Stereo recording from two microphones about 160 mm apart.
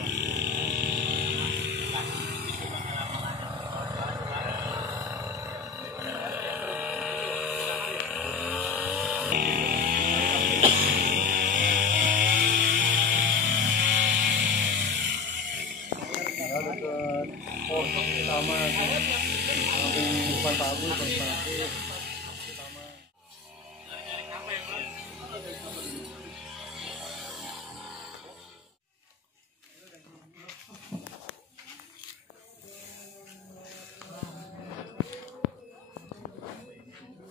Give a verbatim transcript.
Untuk utama di depan Pabu dan Pabu utama.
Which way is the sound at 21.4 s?
85° right.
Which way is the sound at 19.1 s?
90° right.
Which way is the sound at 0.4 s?
90° right.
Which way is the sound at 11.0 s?
55° right (ahead or behind).